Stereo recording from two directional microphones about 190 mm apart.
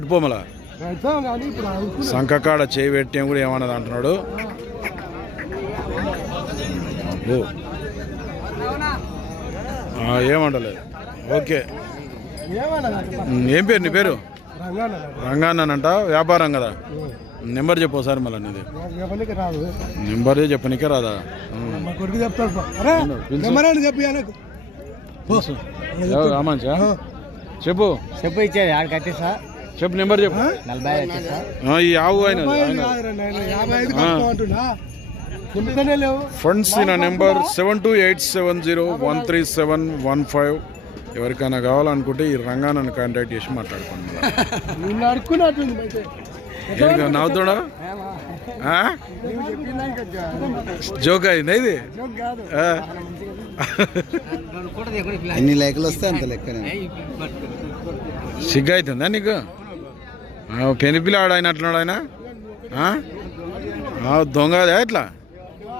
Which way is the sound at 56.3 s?
60° right (ahead or behind).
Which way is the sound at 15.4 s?
5° right (ahead or behind).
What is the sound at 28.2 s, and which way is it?
Speech, 55° right (ahead or behind).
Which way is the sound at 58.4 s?
10° right (ahead or behind).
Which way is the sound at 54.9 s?
35° right (ahead or behind).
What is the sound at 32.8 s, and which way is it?
A man's voice, 35° left (ahead or behind).